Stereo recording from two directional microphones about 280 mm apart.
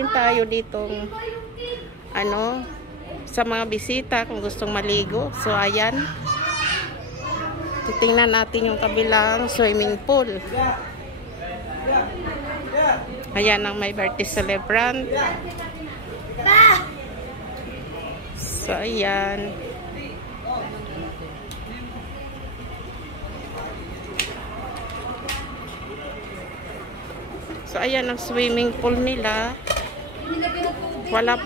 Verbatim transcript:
Tayo ditong ano sa mga bisita kung gustong maligo. So ayan, titingnan natin yung kabilang swimming pool. Ayan ang may birthday celebrant. So ayan, so ayan ang swimming pool nila. Wala pa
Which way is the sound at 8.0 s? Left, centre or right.
Centre.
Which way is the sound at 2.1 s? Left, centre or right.
Centre.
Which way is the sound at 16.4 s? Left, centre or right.
Left.